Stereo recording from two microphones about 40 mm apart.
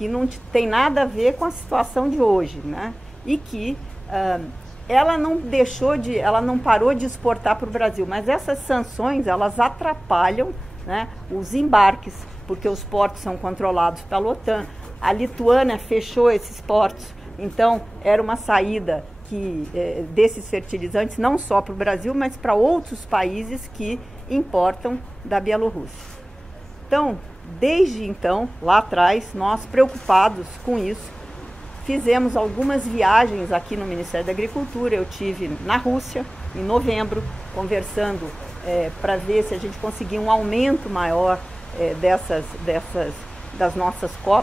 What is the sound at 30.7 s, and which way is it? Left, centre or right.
Speech, centre.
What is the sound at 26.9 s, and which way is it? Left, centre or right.
Speech, centre.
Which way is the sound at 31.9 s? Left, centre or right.
Centre.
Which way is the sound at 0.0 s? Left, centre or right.
Centre.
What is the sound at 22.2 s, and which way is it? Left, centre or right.
Speech, centre.